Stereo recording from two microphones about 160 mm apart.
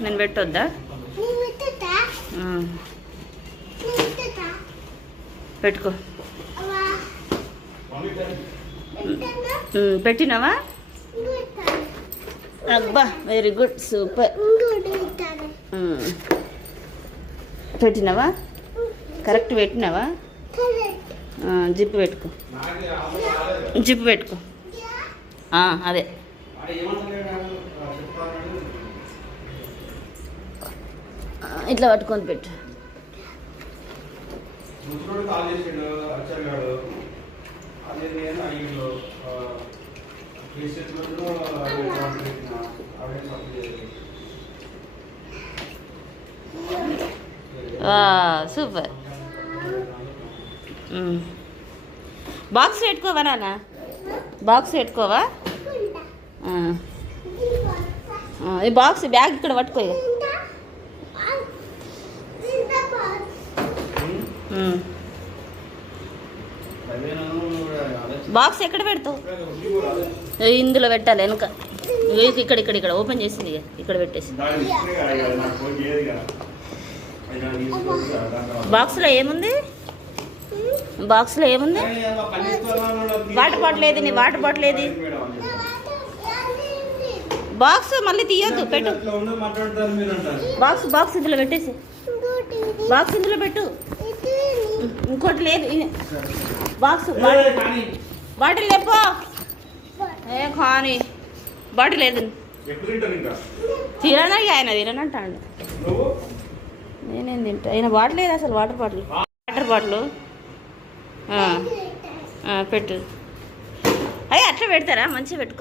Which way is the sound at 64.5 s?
10° right (ahead or behind).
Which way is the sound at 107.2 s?
20° left (ahead or behind).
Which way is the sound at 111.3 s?
Centre (ahead or behind).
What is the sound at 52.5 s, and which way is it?
A woman's voice, 10° right (ahead or behind).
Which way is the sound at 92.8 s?
15° left (ahead or behind).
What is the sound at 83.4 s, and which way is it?
A woman's voice, 20° right (ahead or behind).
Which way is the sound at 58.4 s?
5° right (ahead or behind).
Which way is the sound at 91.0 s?
5° left (ahead or behind).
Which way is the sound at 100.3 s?
10° left (ahead or behind).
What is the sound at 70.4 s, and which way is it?
A woman's voice, 30° right (ahead or behind).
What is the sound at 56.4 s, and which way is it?
Speech, 10° right (ahead or behind).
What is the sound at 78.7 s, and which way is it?
A woman's voice, 10° right (ahead or behind).